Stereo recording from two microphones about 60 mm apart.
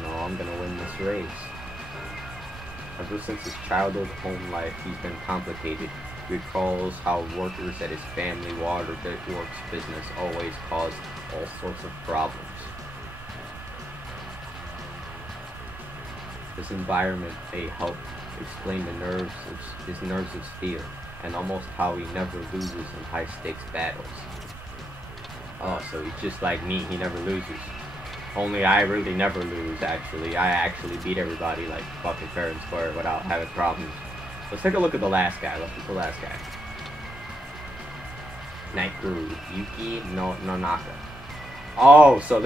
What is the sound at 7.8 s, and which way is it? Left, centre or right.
Speech, right.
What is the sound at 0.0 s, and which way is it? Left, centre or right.
Music, centre.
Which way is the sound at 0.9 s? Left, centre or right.
Centre.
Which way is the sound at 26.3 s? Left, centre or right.
Right.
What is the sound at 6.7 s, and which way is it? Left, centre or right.
Speech, right.